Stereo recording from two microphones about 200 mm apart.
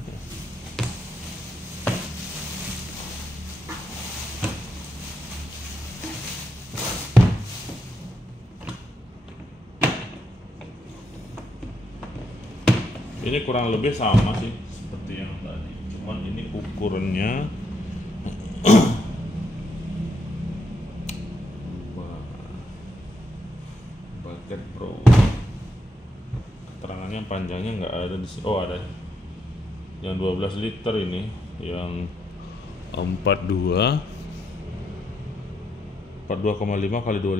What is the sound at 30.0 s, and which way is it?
A man's voice, 25° left (ahead or behind).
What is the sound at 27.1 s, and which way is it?
Speech, 35° left (ahead or behind).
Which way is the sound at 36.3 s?
40° left (ahead or behind).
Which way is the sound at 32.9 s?
60° left (ahead or behind).